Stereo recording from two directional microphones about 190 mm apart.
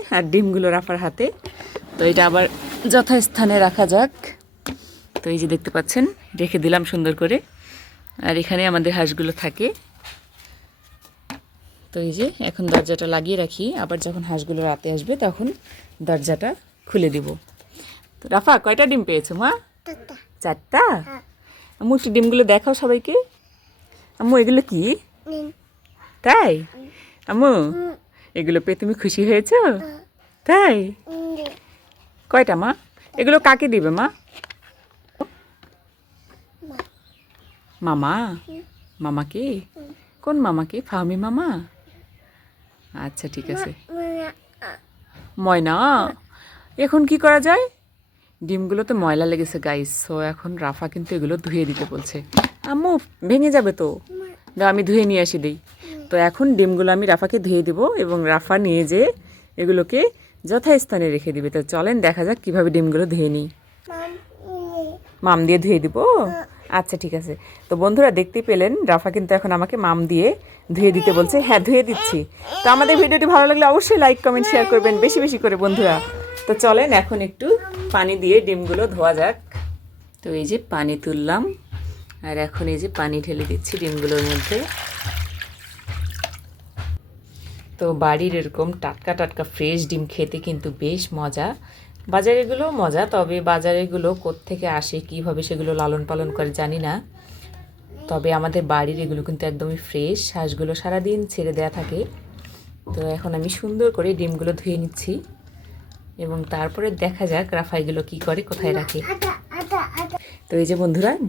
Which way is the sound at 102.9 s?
10° right (ahead or behind).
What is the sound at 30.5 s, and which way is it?
A woman's voice, 5° right (ahead or behind).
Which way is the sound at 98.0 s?
10° right (ahead or behind).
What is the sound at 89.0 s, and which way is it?
Speech, 5° right (ahead or behind).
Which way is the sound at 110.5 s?
10° right (ahead or behind).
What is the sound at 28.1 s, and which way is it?
Speech, 5° right (ahead or behind).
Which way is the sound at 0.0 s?
15° right (ahead or behind).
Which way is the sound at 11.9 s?
25° right (ahead or behind).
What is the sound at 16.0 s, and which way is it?
A woman's voice, 40° right (ahead or behind).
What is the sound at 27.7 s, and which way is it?
Speech, 20° right (ahead or behind).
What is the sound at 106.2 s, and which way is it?
Speech, 5° right (ahead or behind).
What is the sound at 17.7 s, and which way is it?
Speech, 20° right (ahead or behind).